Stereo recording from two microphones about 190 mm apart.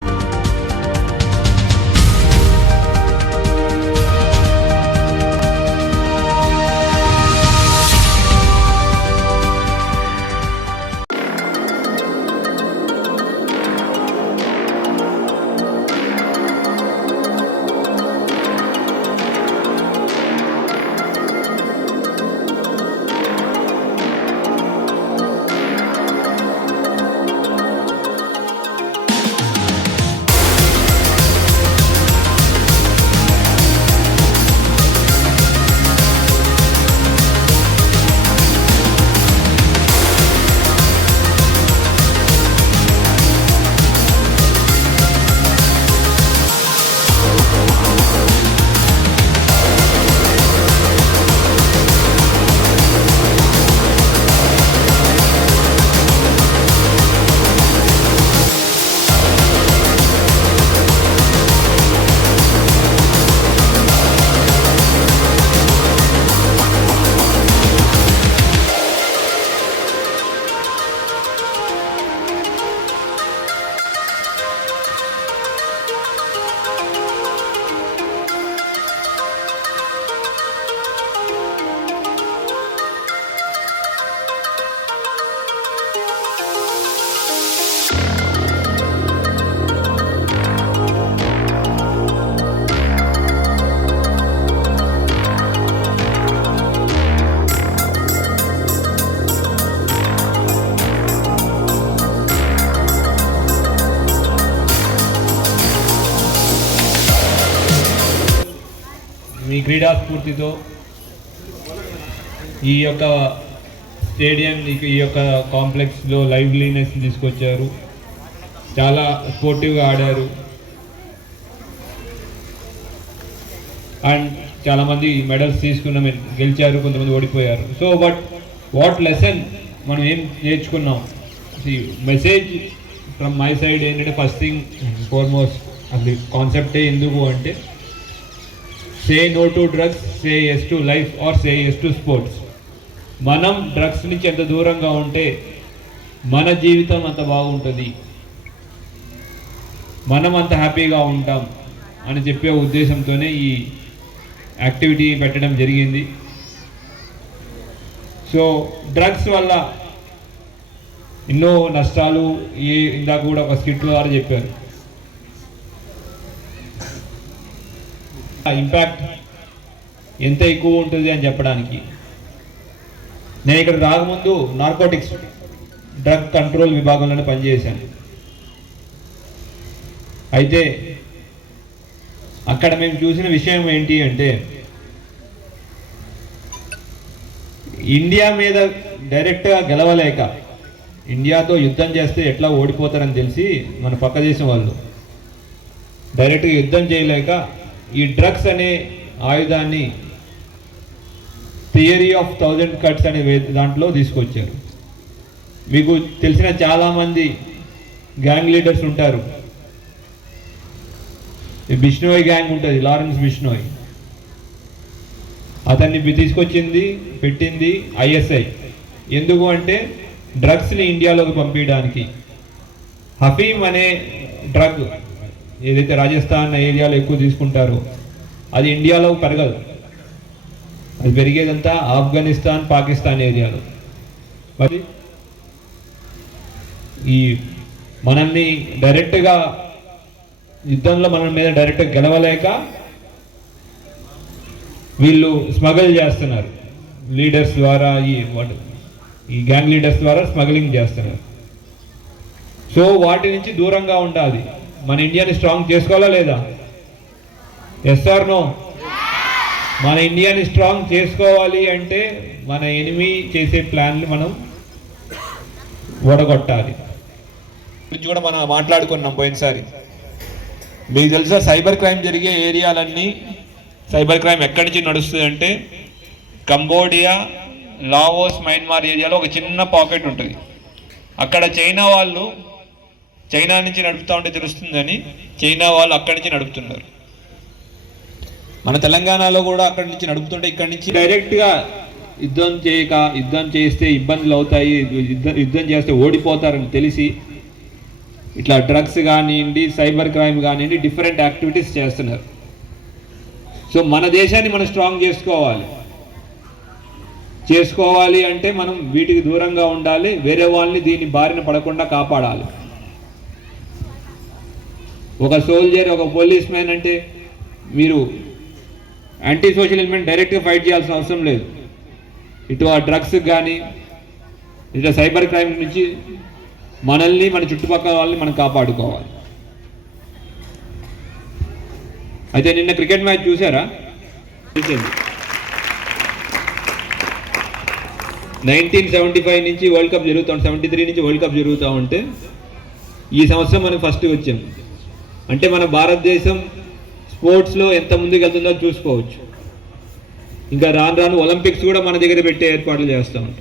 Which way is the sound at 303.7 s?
35° left (ahead or behind).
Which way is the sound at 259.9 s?
40° left (ahead or behind).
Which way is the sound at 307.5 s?
40° left (ahead or behind).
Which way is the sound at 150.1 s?
40° left (ahead or behind).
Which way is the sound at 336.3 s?
15° left (ahead or behind).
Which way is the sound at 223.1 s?
35° left (ahead or behind).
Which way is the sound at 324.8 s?
35° left (ahead or behind).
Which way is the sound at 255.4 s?
35° left (ahead or behind).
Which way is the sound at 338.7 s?
45° left (ahead or behind).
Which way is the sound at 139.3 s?
35° left (ahead or behind).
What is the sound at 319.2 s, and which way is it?
A man's voice, 45° left (ahead or behind).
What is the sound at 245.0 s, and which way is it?
A man's voice, 40° left (ahead or behind).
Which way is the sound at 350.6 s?
45° left (ahead or behind).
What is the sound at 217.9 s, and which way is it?
Speech, 35° left (ahead or behind).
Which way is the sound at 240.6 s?
35° left (ahead or behind).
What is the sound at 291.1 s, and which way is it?
Speech, 40° left (ahead or behind).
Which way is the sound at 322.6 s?
35° left (ahead or behind).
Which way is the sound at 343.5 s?
45° left (ahead or behind).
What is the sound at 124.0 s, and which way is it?
A man's voice, 35° left (ahead or behind).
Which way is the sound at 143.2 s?
35° left (ahead or behind).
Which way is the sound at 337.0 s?
20° left (ahead or behind).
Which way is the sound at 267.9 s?
25° right (ahead or behind).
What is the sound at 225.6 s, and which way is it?
Speech, 35° left (ahead or behind).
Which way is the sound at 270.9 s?
15° right (ahead or behind).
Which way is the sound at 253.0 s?
30° left (ahead or behind).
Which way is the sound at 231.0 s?
30° left (ahead or behind).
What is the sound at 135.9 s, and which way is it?
A man's voice, 35° left (ahead or behind).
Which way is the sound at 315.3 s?
35° left (ahead or behind).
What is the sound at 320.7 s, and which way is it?
A man's voice, 40° left (ahead or behind).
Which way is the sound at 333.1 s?
45° left (ahead or behind).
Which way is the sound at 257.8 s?
35° left (ahead or behind).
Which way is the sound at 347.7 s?
35° left (ahead or behind).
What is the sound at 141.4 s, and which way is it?
A man's voice, 35° left (ahead or behind).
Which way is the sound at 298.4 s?
35° left (ahead or behind).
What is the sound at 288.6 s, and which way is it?
A man's voice, 20° right (ahead or behind).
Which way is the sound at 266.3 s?
40° left (ahead or behind).